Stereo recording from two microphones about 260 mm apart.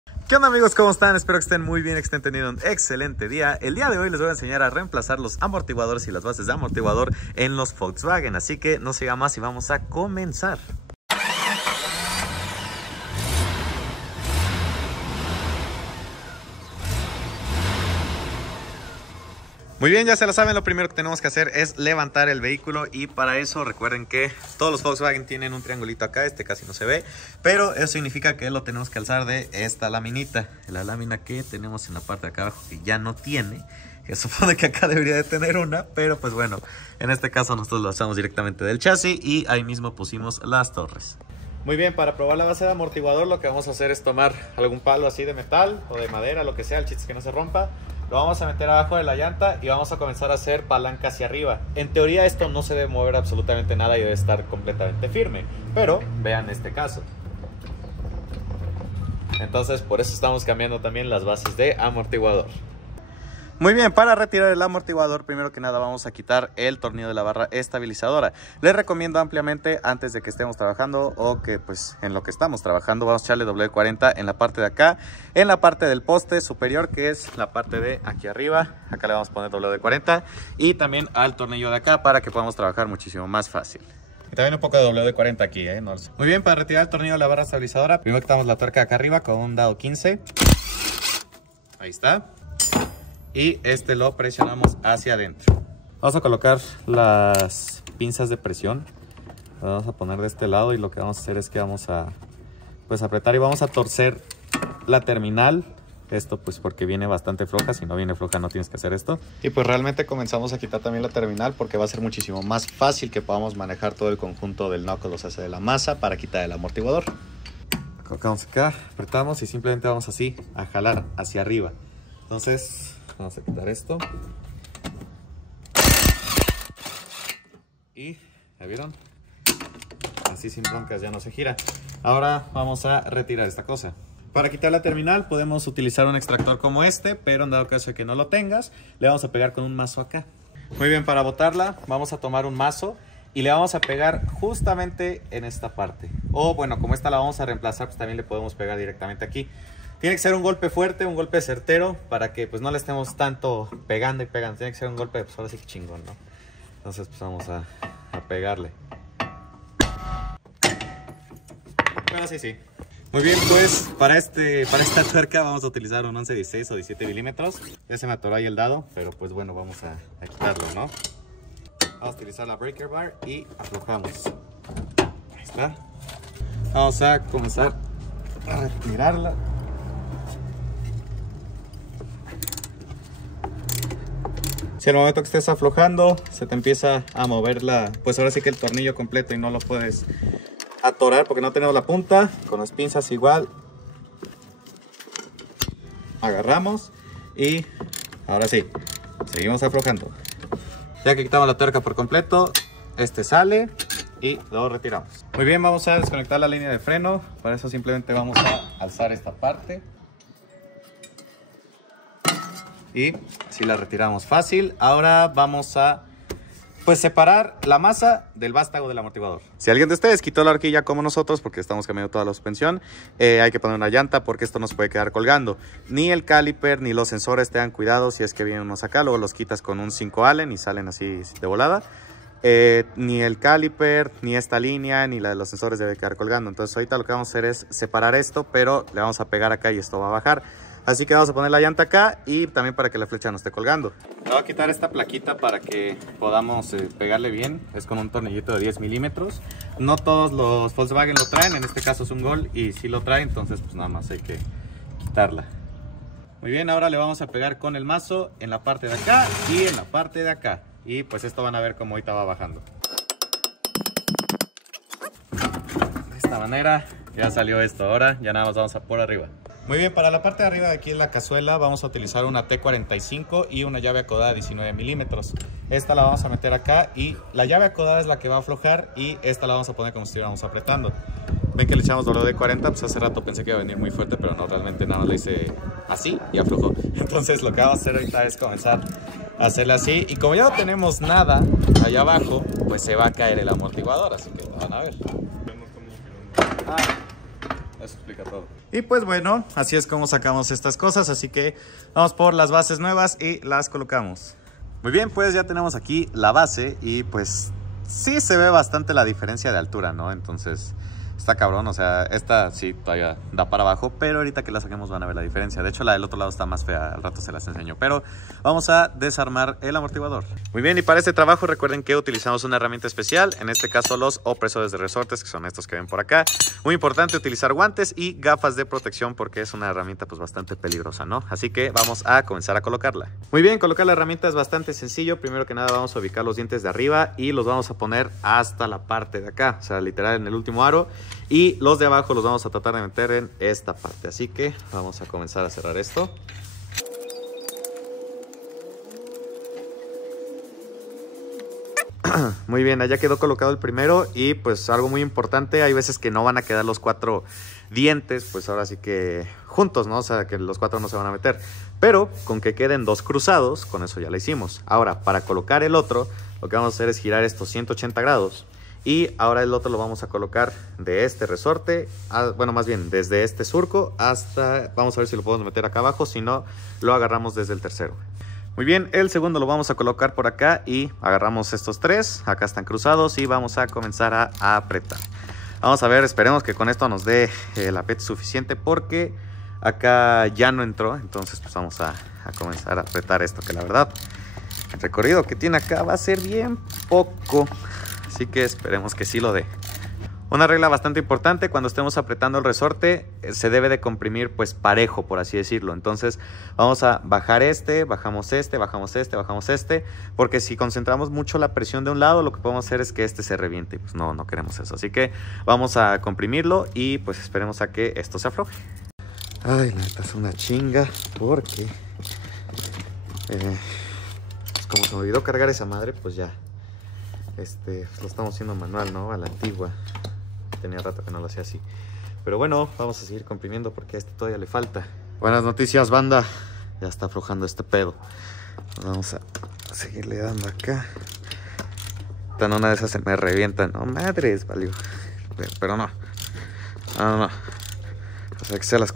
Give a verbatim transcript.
¿Qué onda amigos? ¿Cómo están? Espero que estén muy bien, que estén teniendo un excelente día. El día de hoy les voy a enseñar a reemplazar los amortiguadores y las bases de amortiguador en los Volkswagen. Así que no siga más y vamos a comenzar. Muy bien, ya se lo saben, lo primero que tenemos que hacer es levantar el vehículo y para eso recuerden que todos los Volkswagen tienen un triangulito acá, este casi no se ve, pero eso significa que lo tenemos que alzar de esta laminita, la lámina que tenemos en la parte de acá abajo que ya no tiene, que supone que acá debería de tener una, pero pues bueno, en este caso nosotros lo alzamos directamente del chasis y ahí mismo pusimos las torres. Muy bien, para probar la base de amortiguador lo que vamos a hacer es tomar algún palo así de metal o de madera, lo que sea, el chiste es que no se rompa. Lo vamos a meter abajo de la llanta y vamos a comenzar a hacer palanca hacia arriba. En teoría esto no se debe mover absolutamente nada y debe estar completamente firme. Pero vean este caso. Entonces por eso estamos cambiando también las bases de amortiguador. Muy bien, para retirar el amortiguador, primero que nada vamos a quitar el tornillo de la barra estabilizadora. Les recomiendo ampliamente antes de que estemos trabajando o que pues en lo que estamos trabajando, vamos a echarle doble cuarenta en la parte de acá, en la parte del poste superior que es la parte de aquí arriba. Acá le vamos a poner doble cuarenta y también al tornillo de acá para que podamos trabajar muchísimo más fácil. Y también un poco de doble cuarenta aquí, ¿eh? No... Muy bien, para retirar el tornillo de la barra estabilizadora, primero quitamos la tuerca acá arriba con un dado quince. Ahí está. Y este lo presionamos hacia adentro. Vamos a colocar las pinzas de presión. Las vamos a poner de este lado y lo que vamos a hacer es que vamos a pues apretar y vamos a torcer la terminal. Esto pues porque viene bastante floja, si no viene floja no tienes que hacer esto. Y pues realmente comenzamos a quitar también la terminal porque va a ser muchísimo más fácil que podamos manejar todo el conjunto del knuckle, o sea, de la masa para quitar el amortiguador. Colocamos acá, apretamos y simplemente vamos así a jalar hacia arriba. Entonces vamos a quitar esto. Y, ¿ya vieron? Así sin broncas ya no se gira. Ahora vamos a retirar esta cosa. Para quitar la terminal podemos utilizar un extractor como este, pero en dado caso de que no lo tengas, le vamos a pegar con un mazo acá. Muy bien, para botarla vamos a tomar un mazo y le vamos a pegar justamente en esta parte. O bueno, como esta la vamos a reemplazar, pues también le podemos pegar directamente aquí. Tiene que ser un golpe fuerte, un golpe certero, para que pues no le estemos tanto pegando y pegando. Tiene que ser un golpe, pues ahora sí que chingón, ¿no? Entonces pues vamos a, a pegarle. Pero sí, sí. Muy bien, pues para, este, para esta tuerca vamos a utilizar un once dieciséis o diecisiete milímetros. Ya se me atoró ahí el dado, pero pues bueno, vamos a, a quitarlo, ¿no? Vamos a utilizar la breaker bar y aflojamos. Ahí está. Vamos a comenzar a retirarla. Si al momento que estés aflojando se te empieza a mover la, pues ahora sí que el tornillo completo y no lo puedes atorar porque no tenemos la punta, con las pinzas igual agarramos y ahora sí, seguimos aflojando. Ya que quitamos la tuerca por completo, este sale y lo retiramos. Muy bien, vamos a desconectar la línea de freno. Para eso simplemente vamos a alzar esta parte. Y si la retiramos fácil. Ahora vamos a pues separar la masa del vástago del amortiguador. Si alguien de ustedes quitó la horquilla como nosotros, porque estamos cambiando toda la suspensión, eh, hay que poner una llanta porque esto no se puede quedar colgando. Ni el caliper ni los sensores, tengan cuidado si es que vienen unos acá, luego los quitas con un cinco Allen y salen así de volada. Eh, ni el caliper, ni esta línea, ni la de los sensores debe quedar colgando. Entonces ahorita lo que vamos a hacer es separar esto, pero le vamos a pegar acá y esto va a bajar. Así que vamos a poner la llanta acá y también para que la flecha no esté colgando. Le voy a quitar esta plaquita para que podamos eh, pegarle bien. Es con un tornillito de diez milímetros. No todos los Volkswagen lo traen, en este caso es un Gol y sí lo trae, entonces pues nada más hay que quitarla. Muy bien, ahora le vamos a pegar con el mazo en la parte de acá y en la parte de acá. Y pues esto van a ver cómo ahorita va bajando. De esta manera ya salió esto. Ahora ya nada más vamos a por arriba. Muy bien, para la parte de arriba de aquí en la cazuela vamos a utilizar una T cuarenta y cinco y una llave acodada de diecinueve milímetros. Esta la vamos a meter acá y la llave acodada es la que va a aflojar y esta la vamos a poner como si estuviéramos apretando. Ven que le echamos W D cuarenta, pues hace rato pensé que iba a venir muy fuerte, pero no, realmente nada, le hice así y aflojó. Entonces lo que vamos a hacer ahorita es comenzar a hacerle así y como ya no tenemos nada allá abajo, pues se va a caer el amortiguador, así que lo van a ver. Ah. Eso explica todo. Y pues bueno, así es como sacamos estas cosas, así que vamos por las bases nuevas y las colocamos. Muy bien, pues ya tenemos aquí la base y pues sí se ve bastante la diferencia de altura, ¿no? Entonces está cabrón, o sea, esta sí todavía da para abajo, pero ahorita que la saquemos van a ver la diferencia. De hecho la del otro lado está más fea, al rato se las enseño, pero vamos a desarmar el amortiguador. Muy bien, y para este trabajo recuerden que utilizamos una herramienta especial, en este caso los opresores de resortes, que son estos que ven por acá. Muy importante utilizar guantes y gafas de protección porque es una herramienta pues bastante peligrosa, ¿no? Así que vamos a comenzar a colocarla. Muy bien, colocar la herramienta es bastante sencillo. Primero que nada vamos a ubicar los dientes de arriba y los vamos a poner hasta la parte de acá, o sea, literal en el último aro. Y los de abajo los vamos a tratar de meter en esta parte. Así que vamos a comenzar a cerrar esto. Muy bien, allá quedó colocado el primero. Y pues algo muy importante, hay veces que no van a quedar los cuatro dientes, pues ahora sí que juntos, ¿no? O sea, que los cuatro no se van a meter. Pero con que queden dos cruzados, con eso ya la hicimos. Ahora, para colocar el otro, lo que vamos a hacer es girar estos ciento ochenta grados. Y ahora el otro lo vamos a colocar de este resorte, a, bueno, más bien desde este surco hasta, vamos a ver si lo podemos meter acá abajo, si no, lo agarramos desde el tercero. Muy bien, el segundo lo vamos a colocar por acá y agarramos estos tres, acá están cruzados y vamos a comenzar a, a apretar. Vamos a ver, esperemos que con esto nos dé el apete suficiente porque acá ya no entró, entonces pues vamos a, a comenzar a apretar esto, que la verdad, el recorrido que tiene acá va a ser bien poco. Así que esperemos que sí lo dé. Una regla bastante importante, cuando estemos apretando el resorte, se debe de comprimir pues parejo, por así decirlo. Entonces vamos a bajar este, bajamos este, bajamos este, bajamos este. Porque si concentramos mucho la presión de un lado, lo que podemos hacer es que este se reviente. Pues no, no queremos eso. Así que vamos a comprimirlo y pues esperemos a que esto se afloje. Ay, neta, es una chinga porque... Eh, pues como se me olvidó cargar esa madre, pues ya... Este, lo estamos haciendo manual, ¿no? A la antigua. Tenía rato que no lo hacía así. Pero bueno, vamos a seguir comprimiendo porque a este todavía le falta. Buenas noticias, banda. Ya está aflojando este pedo. Vamos a seguirle dando acá. Tan una de esas se me revienta. No, madres, valió. Pero no. No, no. O sea, que sea las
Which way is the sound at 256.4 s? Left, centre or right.
Right.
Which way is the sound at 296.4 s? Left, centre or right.
Centre.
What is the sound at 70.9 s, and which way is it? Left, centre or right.
Speech, centre.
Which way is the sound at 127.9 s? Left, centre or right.
Left.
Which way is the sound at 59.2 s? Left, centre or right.
Centre.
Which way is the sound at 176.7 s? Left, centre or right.
Right.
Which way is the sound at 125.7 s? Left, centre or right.
Centre.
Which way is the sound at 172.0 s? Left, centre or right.
Right.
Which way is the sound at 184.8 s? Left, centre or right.
Left.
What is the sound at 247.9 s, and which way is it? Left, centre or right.
Speech, right.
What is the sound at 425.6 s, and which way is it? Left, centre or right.
Speech, left.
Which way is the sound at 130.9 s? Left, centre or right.
Left.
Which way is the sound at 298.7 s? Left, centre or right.
Centre.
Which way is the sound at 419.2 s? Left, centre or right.
Left.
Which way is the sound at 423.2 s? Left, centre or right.
Centre.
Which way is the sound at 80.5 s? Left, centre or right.
Centre.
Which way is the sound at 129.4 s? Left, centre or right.
Centre.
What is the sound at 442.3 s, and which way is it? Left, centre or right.
Speech, centre.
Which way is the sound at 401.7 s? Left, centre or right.
Centre.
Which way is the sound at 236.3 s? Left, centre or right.
Centre.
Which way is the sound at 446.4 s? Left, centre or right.
Centre.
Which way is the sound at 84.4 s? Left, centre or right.
Right.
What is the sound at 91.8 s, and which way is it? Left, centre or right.
Speech, right.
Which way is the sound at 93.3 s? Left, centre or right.
Right.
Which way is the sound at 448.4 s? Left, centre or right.
Centre.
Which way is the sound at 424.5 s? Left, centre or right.
Left.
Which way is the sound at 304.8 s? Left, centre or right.
Centre.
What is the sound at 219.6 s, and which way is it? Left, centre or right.
Speech, centre.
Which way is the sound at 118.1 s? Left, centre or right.
Centre.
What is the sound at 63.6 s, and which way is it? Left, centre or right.
A man's voice, centre.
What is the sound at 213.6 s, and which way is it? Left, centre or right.
Speech, left.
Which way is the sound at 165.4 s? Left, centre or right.
Right.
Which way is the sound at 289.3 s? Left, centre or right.
Left.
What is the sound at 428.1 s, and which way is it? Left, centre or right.
Speech, centre.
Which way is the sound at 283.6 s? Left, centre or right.
Left.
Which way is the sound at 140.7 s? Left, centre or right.
Centre.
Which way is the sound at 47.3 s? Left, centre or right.
Left.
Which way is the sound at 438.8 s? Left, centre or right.
Centre.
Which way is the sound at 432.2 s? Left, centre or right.
Left.